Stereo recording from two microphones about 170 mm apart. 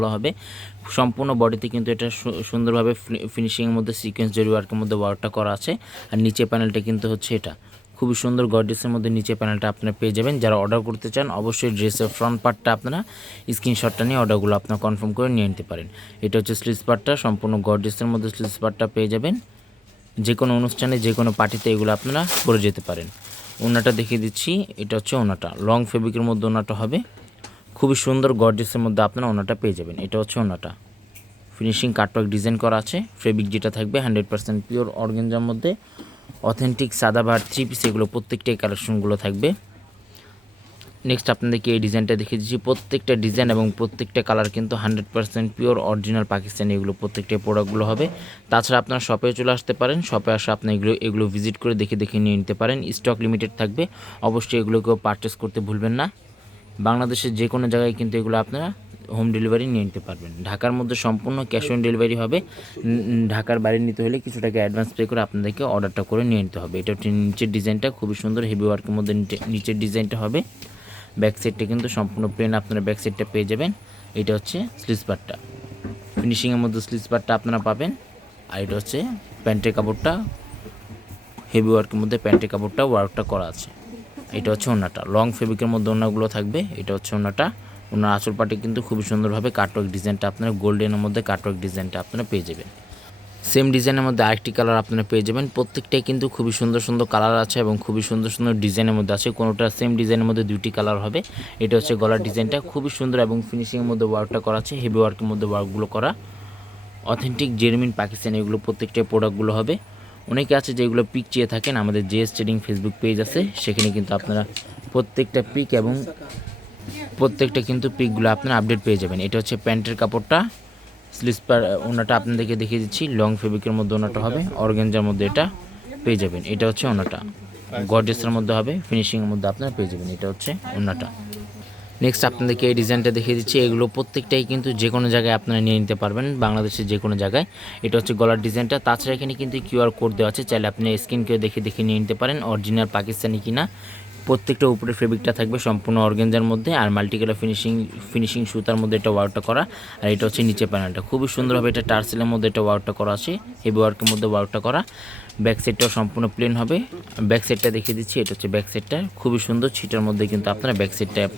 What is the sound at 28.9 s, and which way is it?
Speech, 10° right (ahead or behind).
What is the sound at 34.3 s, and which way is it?
Speech, 20° right (ahead or behind).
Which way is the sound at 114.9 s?
5° left (ahead or behind).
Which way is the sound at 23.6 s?
15° left (ahead or behind).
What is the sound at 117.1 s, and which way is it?
Speech, centre (ahead or behind).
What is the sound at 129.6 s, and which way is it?
Speech, 25° right (ahead or behind).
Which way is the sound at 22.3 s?
15° left (ahead or behind).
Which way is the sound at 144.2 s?
15° right (ahead or behind).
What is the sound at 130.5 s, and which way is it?
Speech, centre (ahead or behind).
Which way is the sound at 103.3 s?
20° right (ahead or behind).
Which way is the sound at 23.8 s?
Centre (ahead or behind).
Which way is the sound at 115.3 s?
20° right (ahead or behind).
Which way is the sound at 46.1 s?
10° right (ahead or behind).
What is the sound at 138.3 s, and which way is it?
Speech, 5° right (ahead or behind).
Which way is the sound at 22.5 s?
5° left (ahead or behind).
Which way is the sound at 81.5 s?
Centre (ahead or behind).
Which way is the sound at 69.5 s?
Centre (ahead or behind).